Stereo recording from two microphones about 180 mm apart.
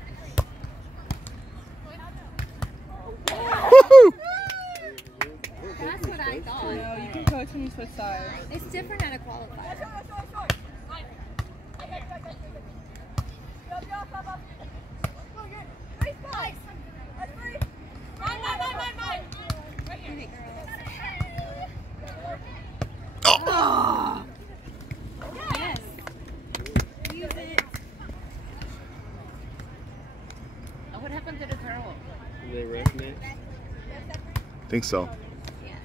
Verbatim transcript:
That's what I thought. No, you can coach when you switch sides. It's different at a qualifier. Oh! Yes. Use it. Oh, what happened to the turtle? Did they rest it? Think so.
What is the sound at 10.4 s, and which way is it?
Basketball bounce, centre (ahead or behind).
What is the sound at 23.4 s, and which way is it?
Grunt, 25° right (ahead or behind).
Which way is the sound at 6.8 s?
40° left (ahead or behind).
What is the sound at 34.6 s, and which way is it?
Speech, centre (ahead or behind).